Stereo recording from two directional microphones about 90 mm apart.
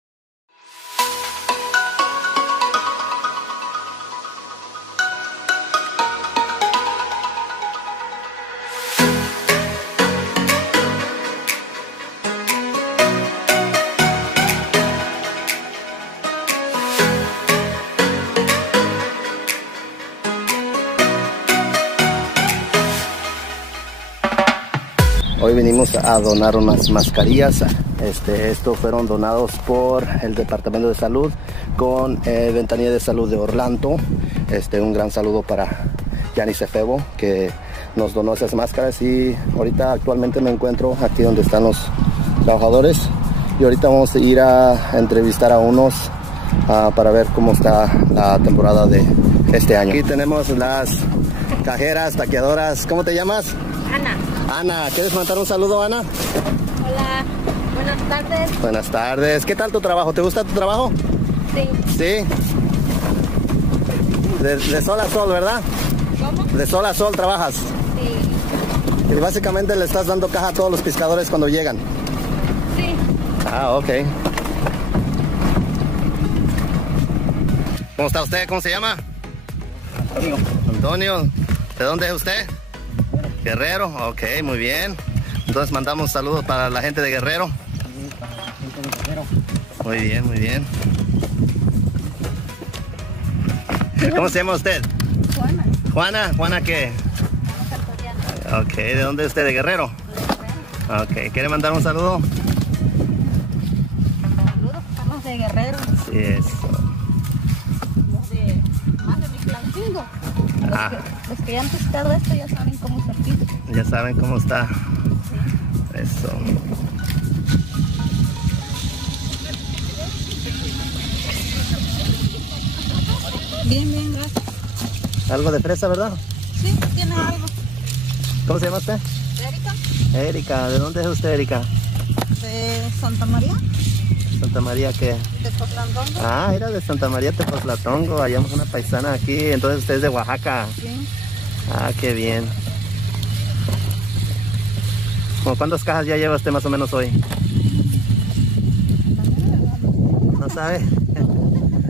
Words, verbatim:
Hoy venimos a donar unas mascarillas. Este, estos fueron donados por el Departamento de Salud con eh, Ventanilla de Salud de Orlando. Este, un gran saludo para Yanis Efebo, que nos donó esas máscaras, y ahorita actualmente me encuentro aquí donde están los trabajadores, y ahorita vamos a ir a entrevistar a unos uh, para ver cómo está la temporada de este año. Aquí tenemos las cajeras, taqueadoras. ¿Cómo te llamas? Ana. Ana, ¿quieres mandar un saludo, Ana? Hola, buenas tardes. Buenas tardes. ¿Qué tal tu trabajo? ¿Te gusta tu trabajo? Sí. ¿Sí? De, de sol a sol, ¿verdad? ¿Cómo? De sol a sol trabajas. Sí. Y básicamente le estás dando caja a todos los pescadores cuando llegan. Sí. Ah, ok. ¿Cómo está usted? ¿Cómo se llama? Antonio. Antonio. ¿De dónde es usted? Guerrero, ok, muy bien. Entonces mandamos saludos para la gente de Guerrero. Sí, para la gente de Guerrero. Muy bien, muy bien. ¿Cómo se llama usted? Juana. ¿Juana? ¿Juana qué? Ok, ¿de dónde es usted? ¿De Guerrero? De Guerrero. Ok, ¿quiere mandar un saludo? Saludos, estamos de Guerrero. Sí, eso. Los de más de Mictlancingo. Los, ah. que, los que ya han pescado esto ya saben cómo se pide. Ya saben cómo está. Sí. Eso. Bien, bien, gracias. ¿Algo de fresa, verdad? Sí, tiene algo. ¿Cómo se llama usted? Erika. Erika, ¿de dónde es usted, Erika? De Santa María. ¿Santa María qué? De Tepoztlatongo. Ah, era de Santa María, Tepoztlatongo. Hallamos una paisana aquí. Entonces usted es de Oaxaca. Sí. Ah, qué bien. ¿Cómo cuántas cajas ya lleva usted más o menos hoy? ¿No sabe?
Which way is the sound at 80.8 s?
15° left (ahead or behind).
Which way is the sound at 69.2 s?
35° right (ahead or behind).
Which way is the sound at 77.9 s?
15° left (ahead or behind).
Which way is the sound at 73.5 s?
15° right (ahead or behind).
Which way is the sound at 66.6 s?
20° right (ahead or behind).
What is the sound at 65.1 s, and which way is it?
Speech, 20° right (ahead or behind).